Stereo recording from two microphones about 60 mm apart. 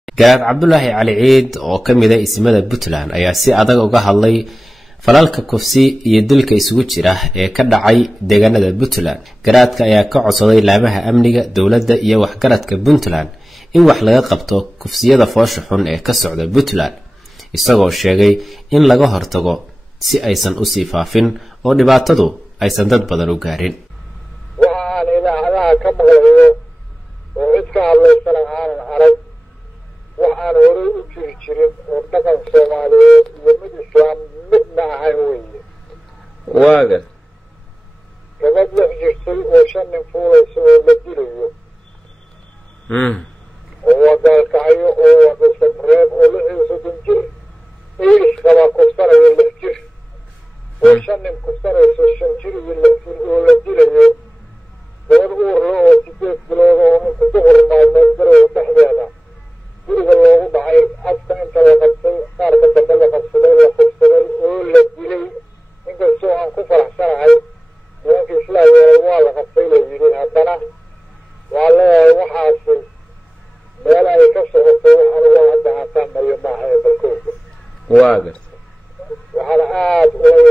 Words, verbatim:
garaad Cabdullaahi Cali Ciid oo kamid ah ismada Puntland ayaa si adag uga hadlay falalka kufsi iyo dilka isugu jira ee ka dhacay deegaanada Puntland. Garaadka ayaa ka codsaday laamaha amniga dawladda iyo waxgaradka Puntland in wax laga qabto kufsiyada foosha xun ee ka socda Puntland, isagoo sheegay in laga hortago si aysan u sii faafin oo dhibaatadu aysan dad badan u gaarin. waxaan idaacadaha ka maqlayo oo cid ka hadlaysan aan arag waxaan hore u jiri jirin oo dhaqan Soomaaliyeed iyo mid Islaam midna ahayn weeye. waaga gabadh la jirtay oo shan nin fuulayso oo la dilayo mm oo dalkayo oo wada sabreeb oo la xiiso jir ee iskaba kufsanayo la jir oo shan nin kufsanayso shan jir iyo la jir oo la dilayo gabadh uur oo sideed bilood oo inta duhur maalmood garow dhexdeeda guriga loogu dhacay afka inta la qabtay qaar ka dambe la qabsaday la kufsaday oo la dilay inkastoo aan ku faraxsanahay nimanka islaamka waa la qabtay la yiri haddana waa leeyahay waxaasi meel ay ka socoto waxaan uga hadda haatan mayo maaha balkooda waaga waxaan aad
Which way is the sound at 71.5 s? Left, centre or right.
Centre.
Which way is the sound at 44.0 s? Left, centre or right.
Centre.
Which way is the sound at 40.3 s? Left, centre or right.
Centre.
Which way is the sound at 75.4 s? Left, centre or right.
Centre.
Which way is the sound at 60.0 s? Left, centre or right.
Centre.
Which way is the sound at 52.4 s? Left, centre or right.
Centre.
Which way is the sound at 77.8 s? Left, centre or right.
Centre.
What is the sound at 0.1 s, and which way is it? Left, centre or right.
Speech, centre.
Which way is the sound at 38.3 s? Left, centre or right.
Centre.